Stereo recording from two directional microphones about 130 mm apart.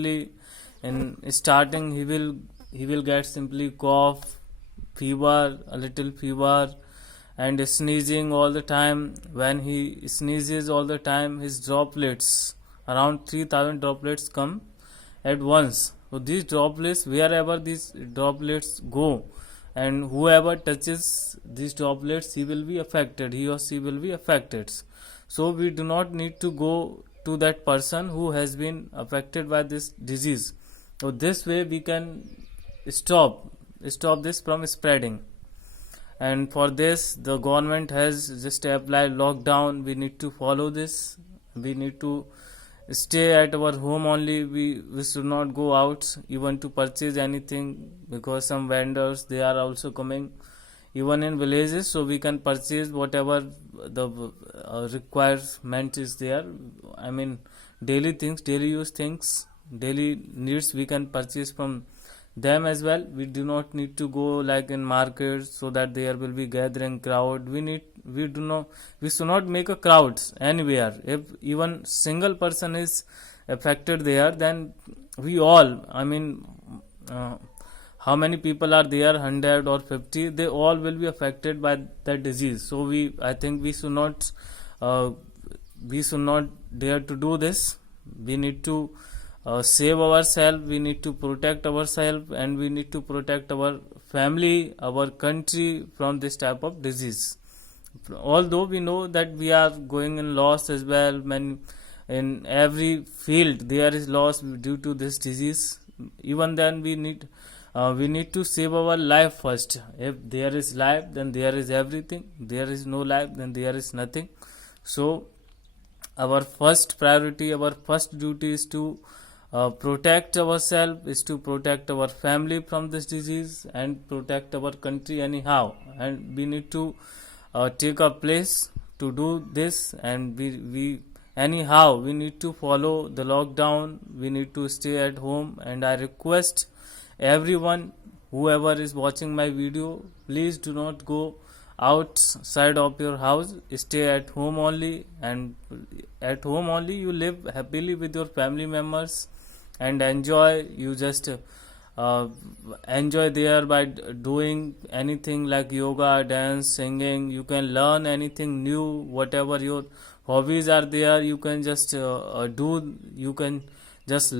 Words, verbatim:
in starting he will he will get simply cough, fever, a little fever, and sneezing all the time. When he sneezes all the time, his droplets, around three thousand droplets come at once. So these droplets, wherever these droplets go, and whoever touches these droplets, he will be affected, he or she will be affected. So we do not need to go to that person who has been affected by this disease. So this way we can stop stop this from spreading. And for this, the government has just applied lockdown. We need to follow this. We need to stay at our home only. We, we should not go out even to purchase anything, because some vendors, they are also coming even in villages, so we can purchase whatever the uh, requirement is there. I mean daily things, daily use things, daily needs we can purchase from them as well. We do not need to go like in markets, so that there will be gathering crowd. We need we do not we should not make a crowds anywhere. If even single person is affected there, then we all, I mean uh, how many people are there, one hundred or fifty, they all will be affected by that disease. So we I think we should not uh, we should not dare to do this. We need to uh, save ourselves, we need to protect ourselves, and we need to protect our family, our country from this type of disease. Although we know that we are going in loss as well, when in every field there is loss due to this disease, even then we need Uh, we need to save our life first. If there is life, then there is everything. There is no life, then there is nothing. So our first priority, our first duty is to uh, protect ourselves, is to protect our family from this disease, and protect our country anyhow. And we need to uh, take a place to do this, and we, we anyhow we need to follow the lockdown. We need to stay at home, and I request everyone, whoever is watching my video, please do not go outside of your house. Stay at home only, and at home only you live happily with your family members and enjoy. You just uh, enjoy there by doing anything like yoga, dance, singing. You can learn anything new, whatever your hobbies are there, you can just uh, do. You can just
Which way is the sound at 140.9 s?
30° left (ahead or behind).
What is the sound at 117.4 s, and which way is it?
A man's voice, 30° left (ahead or behind).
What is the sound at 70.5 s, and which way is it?
Speech, 35° left (ahead or behind).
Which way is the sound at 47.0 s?
30° left (ahead or behind).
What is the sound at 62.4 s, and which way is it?
Speech, 35° left (ahead or behind).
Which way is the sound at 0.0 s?
35° left (ahead or behind).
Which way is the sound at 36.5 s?
30° left (ahead or behind).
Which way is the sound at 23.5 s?
35° left (ahead or behind).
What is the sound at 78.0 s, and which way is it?
Speech, 35° left (ahead or behind).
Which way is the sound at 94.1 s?
40° left (ahead or behind).